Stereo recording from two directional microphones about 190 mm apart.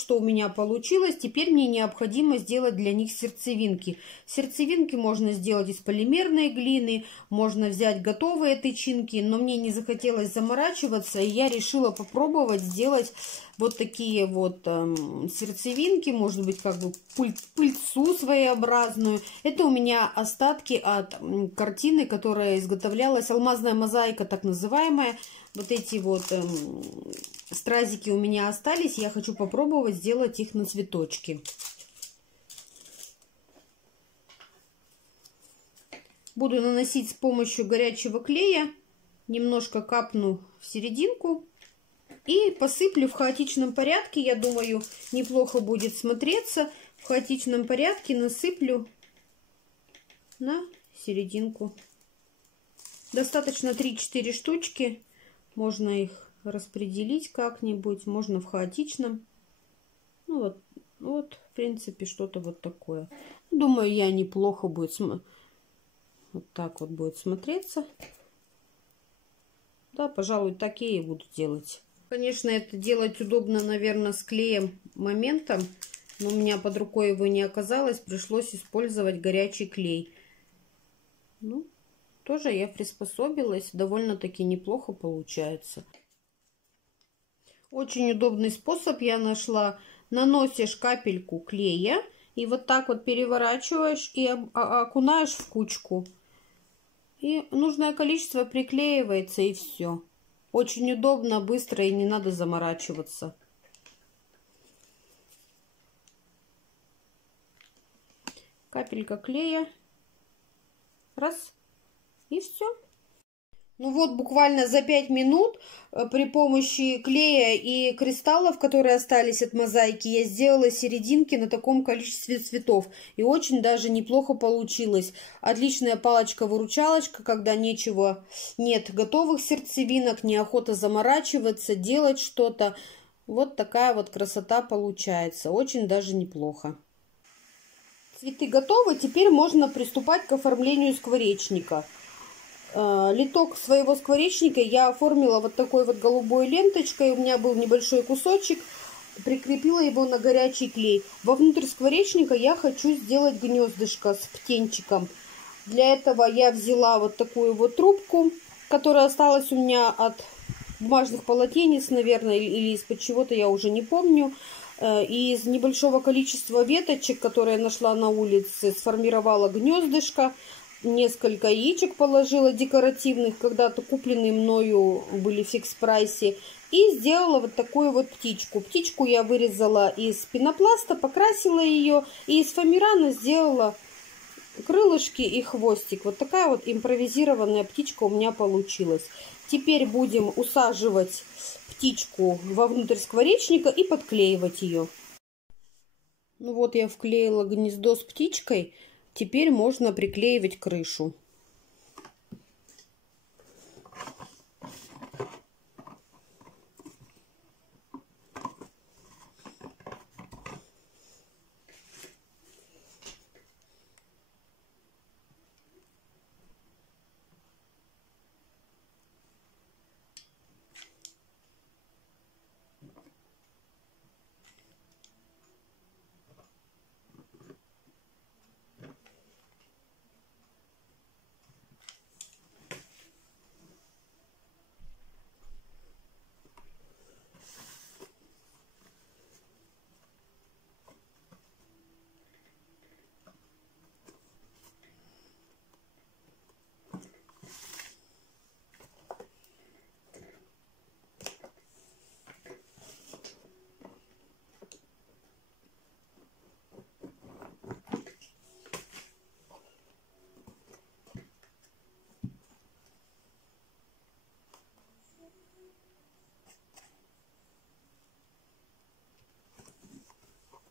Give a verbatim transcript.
что у меня получилось. Теперь мне необходимо сделать для них сердцевинки. Сердцевинки можно сделать из полимерной глины, можно взять готовые тычинки, но мне не захотелось заморачиваться, и я решила попробовать сделать вот такие вот э, сердцевинки, может быть, как бы пыль, пыльцу своеобразную. Это у меня остатки от картины, которая изготовлялась, алмазная мозаика так называемая. Вот эти вот э, стразики у меня остались, я хочу попробовать сделать их на цветочки. Буду наносить с помощью горячего клея, немножко капну в серединку и посыплю в хаотичном порядке. Я думаю, неплохо будет смотреться. В хаотичном порядке насыплю на серединку. Достаточно три-четыре штучки. Можно их распределить как-нибудь, можно в хаотичном. Ну вот, вот, в принципе, что-то вот такое. Думаю, я неплохо будет. Вот так вот будет смотреться. Да, пожалуй, такие буду делать. Конечно, это делать удобно, наверное, с клеем моментом, но у меня под рукой его не оказалось, пришлось использовать горячий клей. Ну, тоже я приспособилась, довольно-таки неплохо получается. Очень удобный способ я нашла. Наносишь капельку клея и вот так вот переворачиваешь и окунаешь в кучку. И нужное количество приклеивается, и все. Очень удобно, быстро, и не надо заморачиваться. Капелька клея. Раз. И все. Ну вот, буквально за пять минут при помощи клея и кристаллов, которые остались от мозаики, я сделала серединки на таком количестве цветов. И очень даже неплохо получилось. Отличная палочка-выручалочка, когда нечего, нет готовых сердцевинок, неохота заморачиваться, делать что-то. Вот такая вот красота получается. Очень даже неплохо. Цветы готовы. Теперь можно приступать к оформлению скворечника. Литок своего скворечника я оформила вот такой вот голубой ленточкой. У меня был небольшой кусочек. Прикрепила его на горячий клей. Вовнутрь скворечника я хочу сделать гнездышко с птенчиком. Для этого я взяла вот такую вот трубку, которая осталась у меня от бумажных полотенец, наверное, или из-под чего-то, я уже не помню. И из небольшого количества веточек, которые я нашла на улице, сформировала гнездышко. Несколько яичек положила декоративных, когда-то купленные мною были в фикс-прайсе. И сделала вот такую вот птичку. Птичку я вырезала из пенопласта, покрасила ее. И из фоамирана сделала крылышки и хвостик. Вот такая вот импровизированная птичка у меня получилась. Теперь будем усаживать птичку вовнутрь скворечника и подклеивать ее. Ну вот я вклеила гнездо с птичкой. Теперь можно приклеивать крышу.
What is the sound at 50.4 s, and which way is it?
Speech, 45° left (ahead or behind).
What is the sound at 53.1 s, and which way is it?
Speech, 45° left (ahead or behind).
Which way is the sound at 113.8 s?
45° left (ahead or behind).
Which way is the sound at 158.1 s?
30° left (ahead or behind).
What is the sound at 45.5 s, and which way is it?
Speech, 40° left (ahead or behind).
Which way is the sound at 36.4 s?
45° left (ahead or behind).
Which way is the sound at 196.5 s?
35° left (ahead or behind).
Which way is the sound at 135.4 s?
30° left (ahead or behind).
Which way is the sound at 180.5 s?
35° left (ahead or behind).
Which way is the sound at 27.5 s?
40° left (ahead or behind).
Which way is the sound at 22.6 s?
35° left (ahead or behind).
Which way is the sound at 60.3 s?
40° left (ahead or behind).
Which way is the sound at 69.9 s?
35° left (ahead or behind).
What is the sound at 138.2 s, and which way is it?
Speech, 30° left (ahead or behind).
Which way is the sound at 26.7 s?
15° left (ahead or behind).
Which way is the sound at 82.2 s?
45° left (ahead or behind).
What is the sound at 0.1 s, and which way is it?
Speech, 35° left (ahead or behind).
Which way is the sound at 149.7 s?
45° left (ahead or behind).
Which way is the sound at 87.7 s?
40° left (ahead or behind).